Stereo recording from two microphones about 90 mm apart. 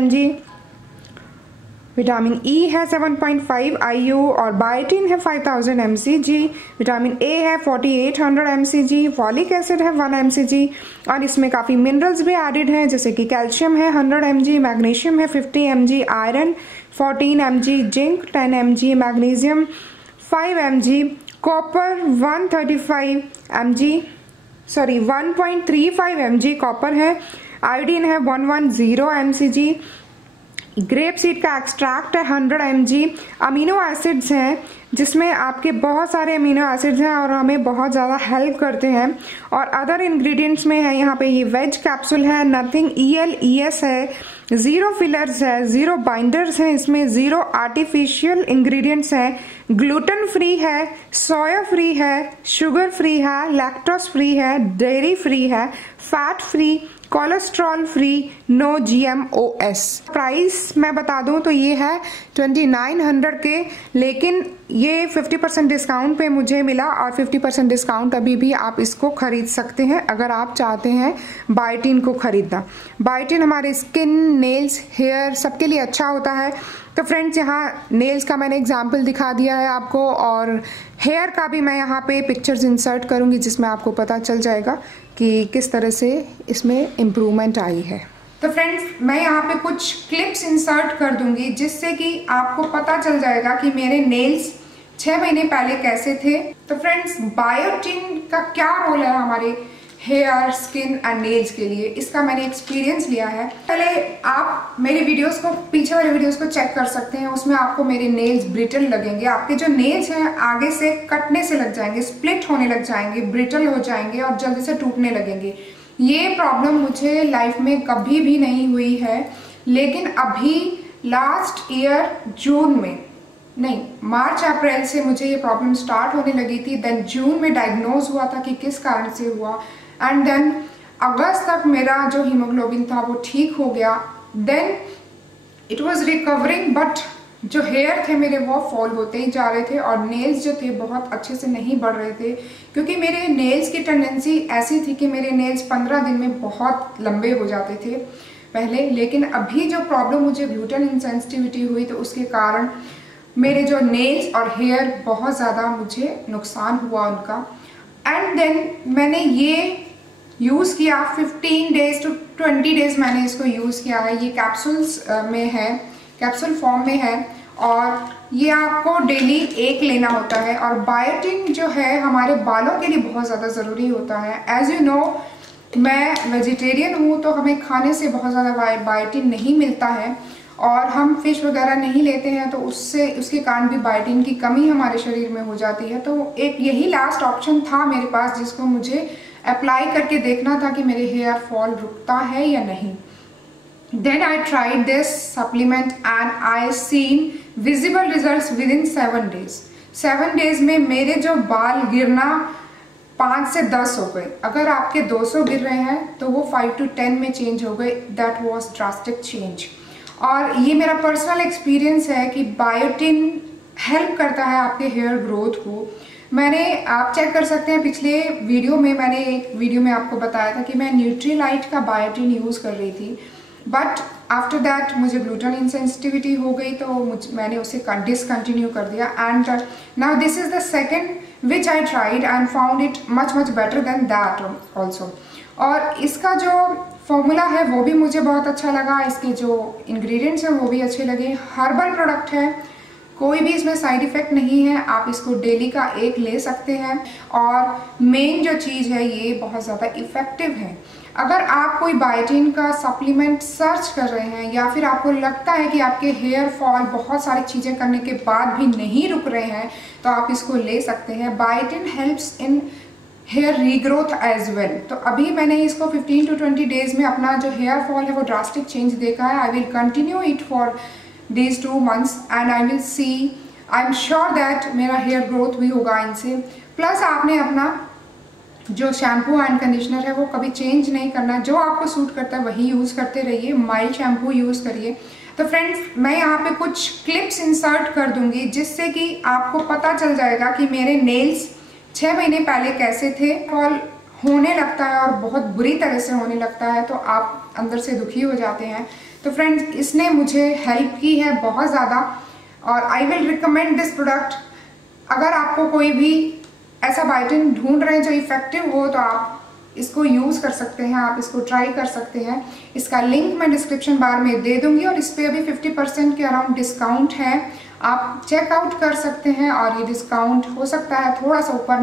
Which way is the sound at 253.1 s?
Centre (ahead or behind).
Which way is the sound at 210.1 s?
Centre (ahead or behind).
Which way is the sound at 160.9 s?
Centre (ahead or behind).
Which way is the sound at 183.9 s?
Centre (ahead or behind).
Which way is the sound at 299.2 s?
Centre (ahead or behind).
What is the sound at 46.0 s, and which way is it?
A woman's voice, 25° right (ahead or behind).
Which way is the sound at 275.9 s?
Centre (ahead or behind).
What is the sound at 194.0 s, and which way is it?
A woman's voice, centre (ahead or behind).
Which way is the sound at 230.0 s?
Centre (ahead or behind).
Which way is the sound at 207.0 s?
Centre (ahead or behind).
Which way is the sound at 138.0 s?
Centre (ahead or behind).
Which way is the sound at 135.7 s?
Centre (ahead or behind).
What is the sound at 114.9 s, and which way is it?
A woman's voice, centre (ahead or behind).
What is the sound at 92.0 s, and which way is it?
A woman's voice, centre (ahead or behind).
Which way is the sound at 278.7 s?
Centre (ahead or behind).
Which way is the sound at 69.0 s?
30° right (ahead or behind).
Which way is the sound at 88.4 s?
Centre (ahead or behind).